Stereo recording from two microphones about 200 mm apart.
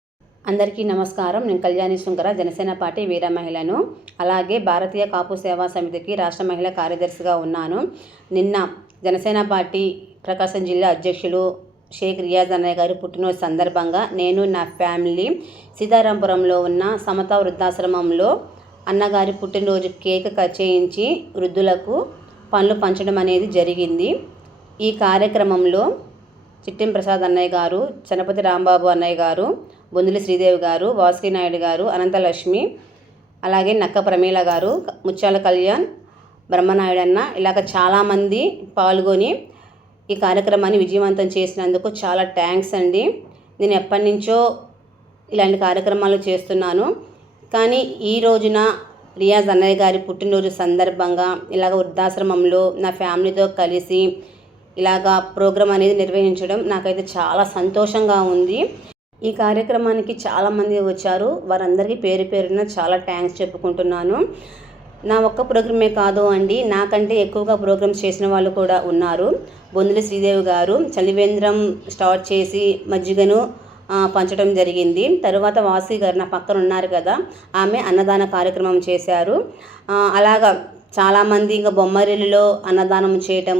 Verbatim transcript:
అందరికీ నమస్కారం. నేను కళ్యాణి శుంకర, జనసేన పార్టీ వీర మహిళను. అలాగే భారతీయ కాపు సేవా సమితికి రాష్ట్ర మహిళా కార్యదర్శిగా ఉన్నాను. నిన్న జనసేన పార్టీ ప్రకాశం జిల్లా అధ్యక్షులు షేక్ రియాజ్ అన్నయ్య గారి పుట్టినరోజు సందర్భంగా నేను నా ఫ్యామిలీ సీతారాంపురంలో ఉన్న సమతా వృద్ధాశ్రమంలో అన్నగారి పుట్టినరోజు కేక్ కట్ చేయించి వృద్ధులకు పండ్లు పంచడం అనేది జరిగింది. ఈ కార్యక్రమంలో చిట్టిం ప్రసాద్ అన్నయ్య గారు, చనపతి రాంబాబు అన్నయ్య గారు, బొందులి శ్రీదేవి గారు, వాసుకి నాయుడు గారు, అనంతలక్ష్మి, అలాగే నక్క ప్రమీల గారు, ముత్యాల కళ్యాణ్, బ్రహ్మనాయుడు అన్న, ఇలాగ చాలామంది పాల్గొని ఈ కార్యక్రమాన్ని విజయవంతం చేసినందుకు చాలా థ్యాంక్స్ అండి. నేను ఎప్పటి నుంచో ఇలాంటి కార్యక్రమాలు చేస్తున్నాను, కానీ ఈ రోజున రియాజ్ అన్నయ్య గారి పుట్టినరోజు సందర్భంగా ఇలాగ వృద్ధాశ్రమంలో నా ఫ్యామిలీతో కలిసి ఇలాగా ప్రోగ్రాం అనేది నిర్వహించడం నాకైతే చాలా సంతోషంగా ఉంది. ఈ కార్యక్రమానికి చాలామంది వచ్చారు. వారందరికీ పేరు పేరున చాలా థ్యాంక్స్ చెప్పుకుంటున్నాను. నా ఒక్క ప్రోగ్రామే కాదు అండి, నాకంటే ఎక్కువగా ప్రోగ్రామ్స్ చేసిన వాళ్ళు కూడా ఉన్నారు. బొందులి శ్రీదేవి గారు చలివేంద్రం స్టార్ట్ చేసి మజ్జిగను పంచడం జరిగింది. తర్వాత వాసి గారు నా పక్కన ఉన్నారు కదా, ఆమె అన్నదాన కార్యక్రమం చేశారు. అలాగా చాలామంది ఇంకా బొమ్మరిల్లులో అన్నదానం చేయటం,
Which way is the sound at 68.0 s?
10° right (ahead or behind).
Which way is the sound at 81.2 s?
10° right (ahead or behind).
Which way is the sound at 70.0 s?
10° right (ahead or behind).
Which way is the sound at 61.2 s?
30° right (ahead or behind).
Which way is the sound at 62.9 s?
5° right (ahead or behind).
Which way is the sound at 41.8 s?
5° right (ahead or behind).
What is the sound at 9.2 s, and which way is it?
A woman's voice, 5° right (ahead or behind).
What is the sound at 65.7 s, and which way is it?
A woman's voice, 10° right (ahead or behind).